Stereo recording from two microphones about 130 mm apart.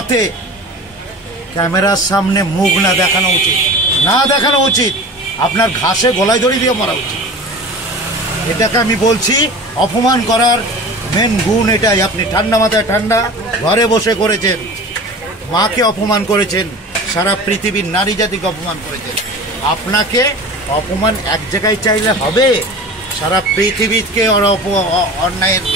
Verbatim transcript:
ক্যামেরার সামনে মুখ না দেখানো উচিত, না দেখানো উচিত। আপনার ঘাসে গলায় দড়ি দিয়ে মারা উচিত। এটাকে আমি বলছি অপমান করার মেন গুণ এটাই। আপনি ঠান্ডা মাথায় ঠান্ডা ঘরে বসে করেছেন, মাকে অপমান করেছেন, সারা পৃথিবীর নারী জাতিকে অপমান করেছেন। আপনাকে অপমান এক জায়গায় চাইলে হবে? সারা পৃথিবীকে অন্যায়ের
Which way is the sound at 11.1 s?
30° left (ahead or behind).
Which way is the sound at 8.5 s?
30° left (ahead or behind).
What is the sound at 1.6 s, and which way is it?
Speech, 25° left (ahead or behind).